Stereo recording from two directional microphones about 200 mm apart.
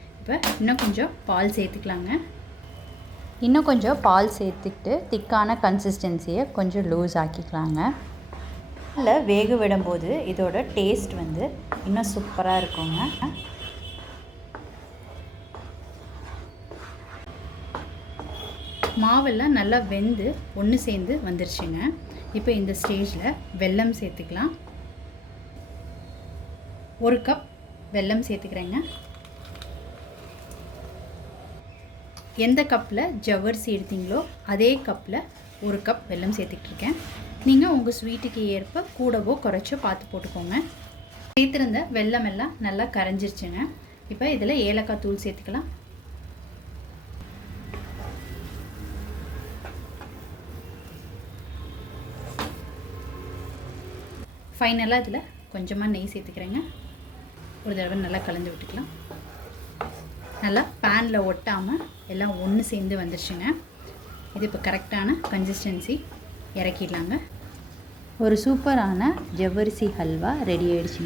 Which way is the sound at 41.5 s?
50° left (ahead or behind).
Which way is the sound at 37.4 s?
50° left (ahead or behind).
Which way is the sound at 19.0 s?
50° left (ahead or behind).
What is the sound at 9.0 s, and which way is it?
A woman's voice, centre (ahead or behind).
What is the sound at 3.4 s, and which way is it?
A woman's voice, centre (ahead or behind).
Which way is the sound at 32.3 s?
50° left (ahead or behind).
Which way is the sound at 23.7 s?
50° left (ahead or behind).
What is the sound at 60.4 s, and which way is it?
A woman's voice, 50° left (ahead or behind).